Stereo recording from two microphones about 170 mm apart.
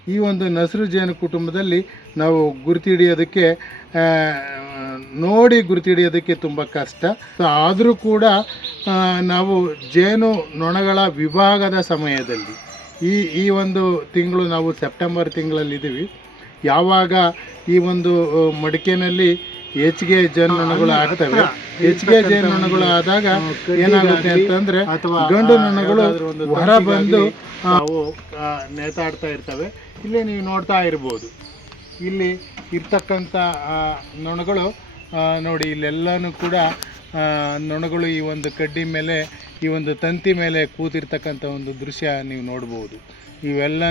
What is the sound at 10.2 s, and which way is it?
Speech, 5° left (ahead or behind).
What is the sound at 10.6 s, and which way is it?
Speech, 25° left (ahead or behind).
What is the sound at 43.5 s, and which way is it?
Speech, 90° left.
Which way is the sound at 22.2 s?
25° left (ahead or behind).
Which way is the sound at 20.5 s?
30° left (ahead or behind).